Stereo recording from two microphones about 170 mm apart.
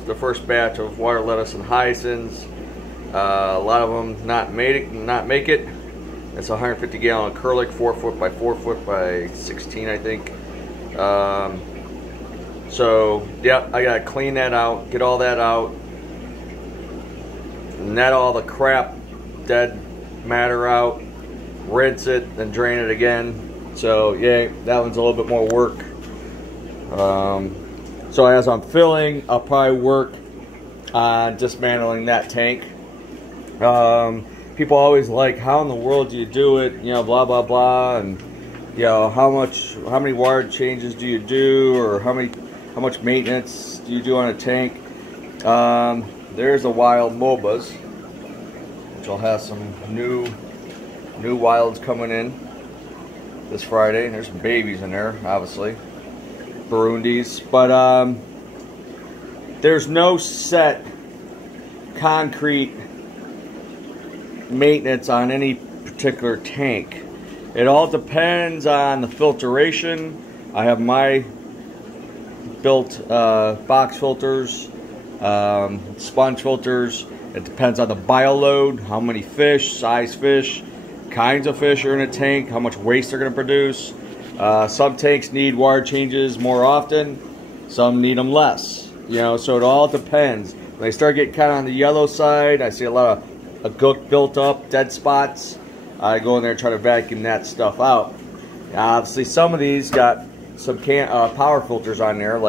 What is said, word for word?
the first batch of water lettuce and hyacinths. Uh, a lot of them not made it, not make it. It's a one hundred fifty gallon acrylic, four foot by four foot by sixteen, I think. Um, so yeah, I gotta clean that out, get all that out, net all the crap, dead matter out, rinse it, then drain it again. So yeah, that one's a little bit more work. Um, so as I'm filling, I'll probably work on dismantling that tank. Um, people always like, how in the world do you do it? You know, blah blah blah, and you know, how much, how many water changes do you do, or how many, how much maintenance do you do on a tank? Um, there's a Wild Mobas, which will have some new, new wilds coming in this Friday. And there's some babies in there, obviously, Burundis. But um, there's no set concrete maintenance on any particular tank. It all depends on the filtration. I have my built uh, box filters, um, sponge filters. It depends on the bioload, how many fish, size fish, kinds of fish are in a tank, how much waste they're going to produce. Uh, some tanks need water changes more often, some need them less. You know, so it all depends. When they start getting kind of on the yellow side, I see a lot of a gook built up, dead spots. I go in there and try to vacuum that stuff out. Now, obviously, some of these got some can uh, power filters on there, like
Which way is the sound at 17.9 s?
10° left (ahead or behind).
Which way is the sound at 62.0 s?
20° left (ahead or behind).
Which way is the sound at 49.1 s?
5° left (ahead or behind).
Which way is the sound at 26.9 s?
15° left (ahead or behind).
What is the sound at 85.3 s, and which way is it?
Speech, 30° left (ahead or behind).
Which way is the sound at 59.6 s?
20° left (ahead or behind).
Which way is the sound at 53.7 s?
10° left (ahead or behind).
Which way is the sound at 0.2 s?
10° left (ahead or behind).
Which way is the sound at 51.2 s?
10° left (ahead or behind).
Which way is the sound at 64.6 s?
15° left (ahead or behind).